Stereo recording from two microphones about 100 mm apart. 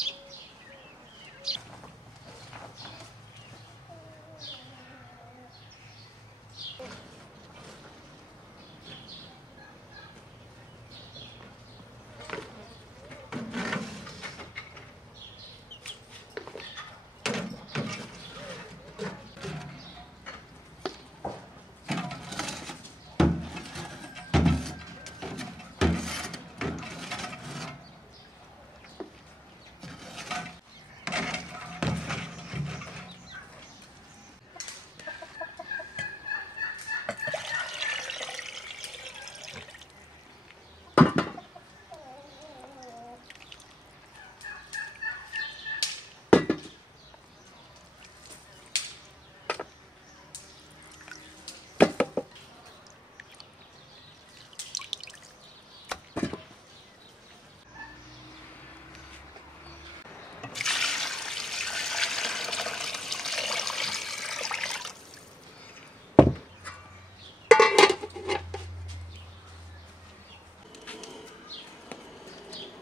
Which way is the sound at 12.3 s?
5° left (ahead or behind).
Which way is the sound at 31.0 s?
10° right (ahead or behind).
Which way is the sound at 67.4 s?
5° left (ahead or behind).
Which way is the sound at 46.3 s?
15° left (ahead or behind).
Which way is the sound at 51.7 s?
15° left (ahead or behind).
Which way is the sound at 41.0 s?
15° left (ahead or behind).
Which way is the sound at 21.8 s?
Centre (ahead or behind).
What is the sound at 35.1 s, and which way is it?
Chicken, 40° left (ahead or behind).